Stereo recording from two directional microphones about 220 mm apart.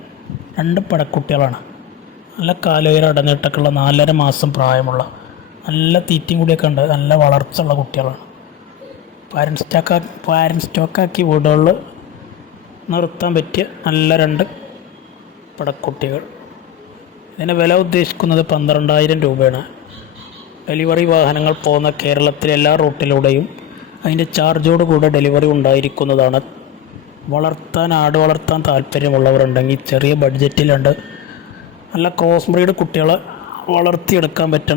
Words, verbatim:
രണ്ട് പടക്കുട്ടികളാണ്. നല്ല കാലുയരം ഇടനീട്ടൊക്കെയുള്ള നാലര മാസം പ്രായമുള്ള നല്ല തീറ്റയും കൂടിയൊക്കെ ഉണ്ട്. നല്ല വളർച്ചയുള്ള കുട്ടികളാണ്. പാരൻറ്റ് സ്റ്റോക്കാ പാരൻറ്റ് സ്റ്റോക്കാക്കി വീടുകളിൽ നിർത്താൻ പറ്റിയ നല്ല രണ്ട് പടക്കുട്ടികൾ. ഇതിൻ്റെ വില ഉദ്ദേശിക്കുന്നത് പന്ത്രണ്ടായിരം രൂപയാണ്. ഡെലിവറി വാഹനങ്ങൾ പോകുന്ന കേരളത്തിലെ എല്ലാ റൂട്ടിലൂടെയും അതിൻ്റെ ചാർജോട് കൂടെ ഡെലിവറി ഉണ്ടായിരിക്കുന്നതാണ്. വളർത്താൻ ആട് വളർത്താൻ താല്പര്യമുള്ളവരുണ്ടെങ്കിൽ ചെറിയ ബഡ്ജറ്റിലുണ്ട്. നല്ല ക്രോസ് ബ്രീഡ് കുട്ടികളെ വളർത്തിയെടുക്കാൻ പറ്റുന്ന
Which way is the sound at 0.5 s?
45° left (ahead or behind).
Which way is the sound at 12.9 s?
40° left (ahead or behind).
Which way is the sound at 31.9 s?
45° left (ahead or behind).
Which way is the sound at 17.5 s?
45° left (ahead or behind).